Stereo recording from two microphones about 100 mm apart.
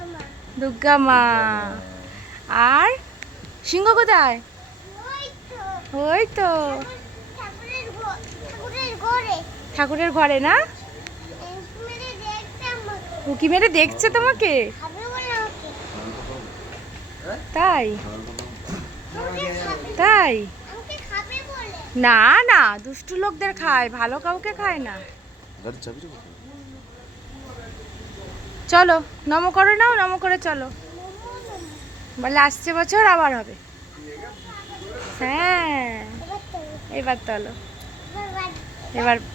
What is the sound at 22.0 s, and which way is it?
Speech, 20° right (ahead or behind).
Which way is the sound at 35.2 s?
10° right (ahead or behind).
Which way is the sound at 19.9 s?
25° right (ahead or behind).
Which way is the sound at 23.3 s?
15° right (ahead or behind).